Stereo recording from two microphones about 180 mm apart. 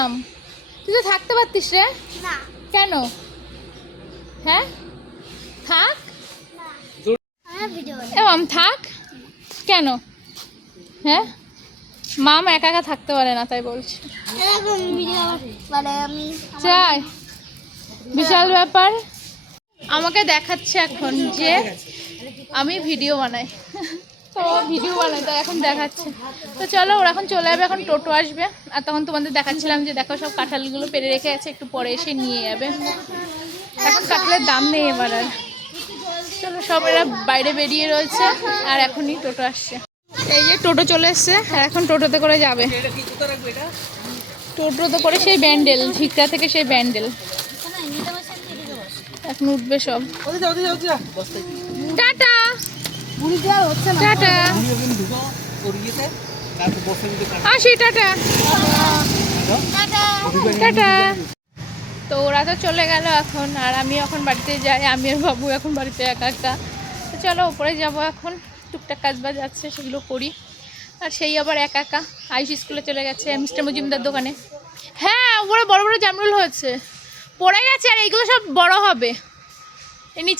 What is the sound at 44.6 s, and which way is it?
Speech, 25° left (ahead or behind).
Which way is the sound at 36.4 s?
Centre (ahead or behind).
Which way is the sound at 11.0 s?
10° left (ahead or behind).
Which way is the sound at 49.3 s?
5° left (ahead or behind).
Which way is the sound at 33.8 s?
45° right (ahead or behind).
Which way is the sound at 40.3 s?
15° left (ahead or behind).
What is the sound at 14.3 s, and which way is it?
A child's voice, 55° left (ahead or behind).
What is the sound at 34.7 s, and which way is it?
A child's voice, 5° left (ahead or behind).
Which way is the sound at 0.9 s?
20° left (ahead or behind).